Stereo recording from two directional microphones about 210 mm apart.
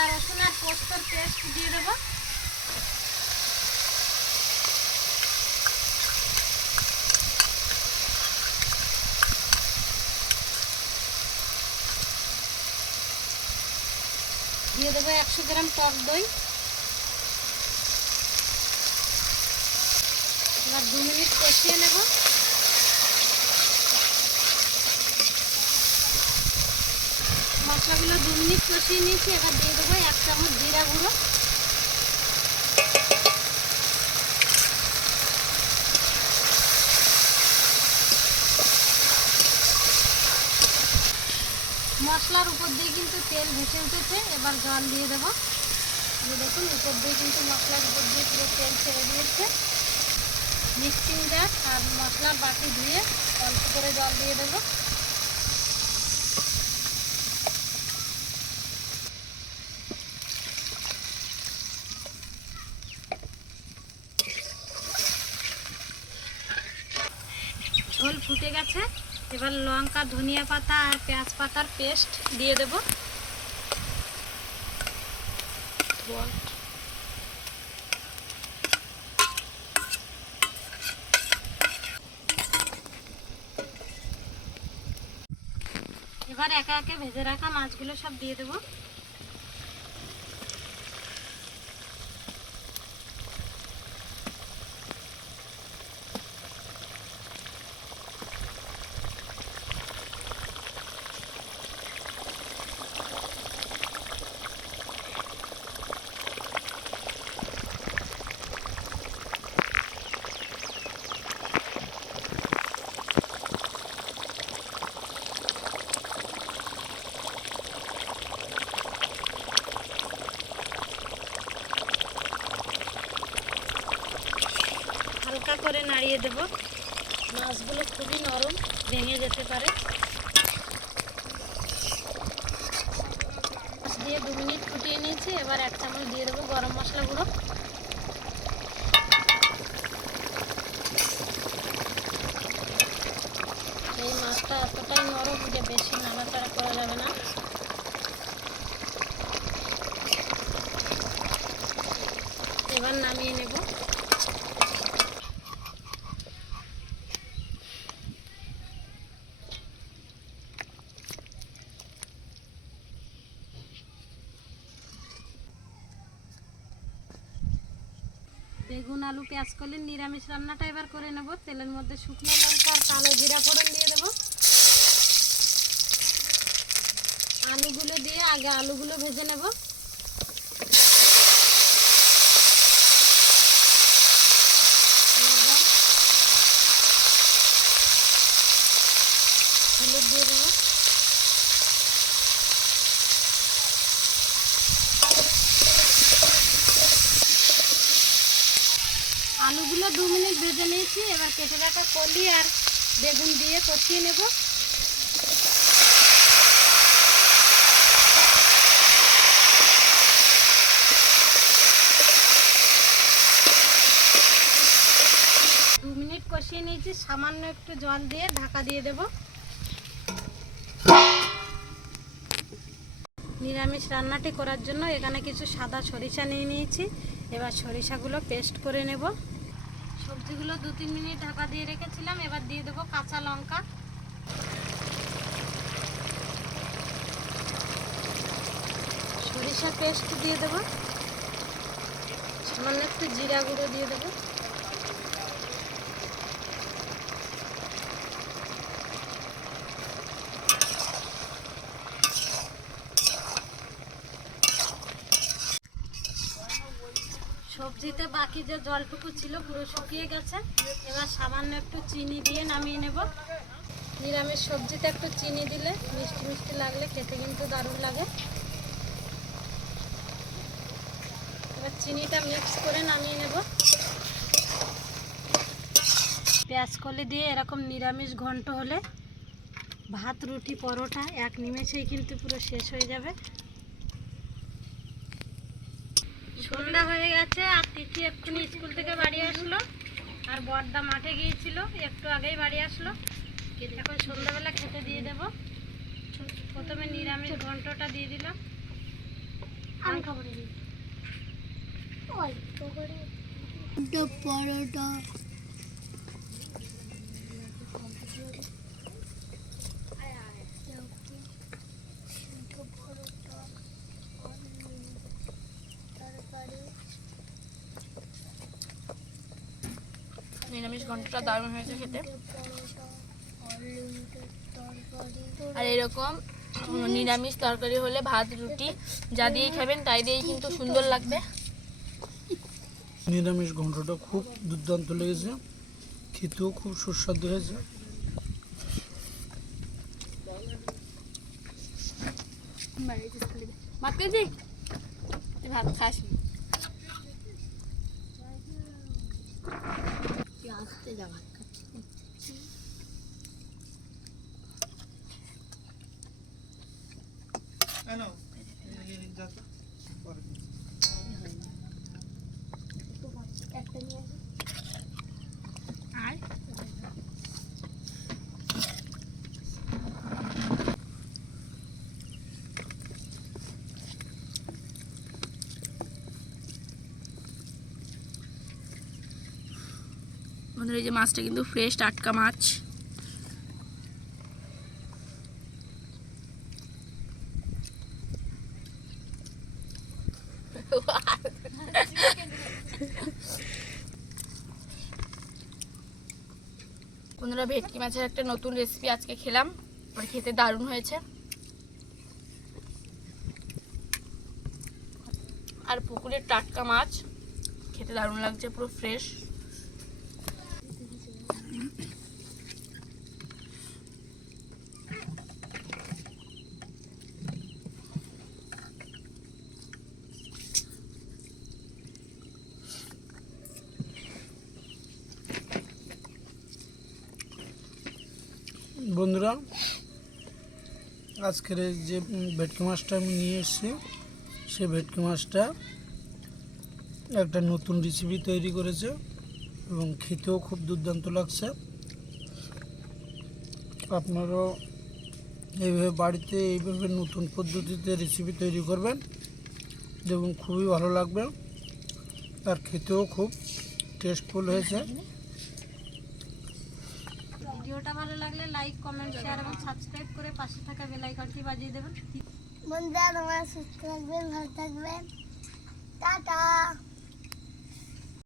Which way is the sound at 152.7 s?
30° right (ahead or behind).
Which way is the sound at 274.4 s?
35° right (ahead or behind).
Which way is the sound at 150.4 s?
10° right (ahead or behind).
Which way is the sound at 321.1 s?
5° right (ahead or behind).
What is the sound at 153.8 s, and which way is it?
Water, 5° right (ahead or behind).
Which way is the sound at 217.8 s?
25° right (ahead or behind).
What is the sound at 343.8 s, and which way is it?
Speech, 25° left (ahead or behind).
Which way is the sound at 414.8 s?
45° right (ahead or behind).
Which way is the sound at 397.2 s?
5° right (ahead or behind).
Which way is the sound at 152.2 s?
20° right (ahead or behind).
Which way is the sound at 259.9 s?
25° right (ahead or behind).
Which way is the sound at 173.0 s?
15° right (ahead or behind).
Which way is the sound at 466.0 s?
25° right (ahead or behind).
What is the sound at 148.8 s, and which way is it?
Water, 15° right (ahead or behind).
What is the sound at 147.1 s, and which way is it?
Boiling, 5° right (ahead or behind).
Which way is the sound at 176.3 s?
15° right (ahead or behind).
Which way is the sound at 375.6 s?
50° left (ahead or behind).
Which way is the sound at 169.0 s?
25° right (ahead or behind).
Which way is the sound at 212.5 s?
25° right (ahead or behind).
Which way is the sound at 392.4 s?
10° left (ahead or behind).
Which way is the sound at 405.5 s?
5° right (ahead or behind).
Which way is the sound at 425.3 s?
45° right (ahead or behind).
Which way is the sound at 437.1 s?
Centre (ahead or behind).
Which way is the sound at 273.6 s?
30° right (ahead or behind).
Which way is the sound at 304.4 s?
35° right (ahead or behind).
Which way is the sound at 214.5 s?
15° right (ahead or behind).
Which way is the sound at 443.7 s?
5° left (ahead or behind).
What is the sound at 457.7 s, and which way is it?
Speech, 10° left (ahead or behind).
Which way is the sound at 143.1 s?
10° right (ahead or behind).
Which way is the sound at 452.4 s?
5° left (ahead or behind).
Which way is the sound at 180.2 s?
15° right (ahead or behind).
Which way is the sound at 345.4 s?
30° left (ahead or behind).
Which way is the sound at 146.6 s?
25° right (ahead or behind).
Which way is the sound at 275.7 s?
20° right (ahead or behind).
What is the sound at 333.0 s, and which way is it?
Speech, 5° right (ahead or behind).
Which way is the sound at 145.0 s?
10° right (ahead or behind).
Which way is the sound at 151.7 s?
30° right (ahead or behind).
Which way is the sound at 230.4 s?
5° right (ahead or behind).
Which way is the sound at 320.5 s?
5° right (ahead or behind).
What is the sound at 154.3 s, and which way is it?
Stir, 15° right (ahead or behind).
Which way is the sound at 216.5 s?
25° right (ahead or behind).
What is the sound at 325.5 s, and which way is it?
Speech, 5° left (ahead or behind).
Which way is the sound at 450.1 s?
5° left (ahead or behind).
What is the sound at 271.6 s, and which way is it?
Speech, 20° right (ahead or behind).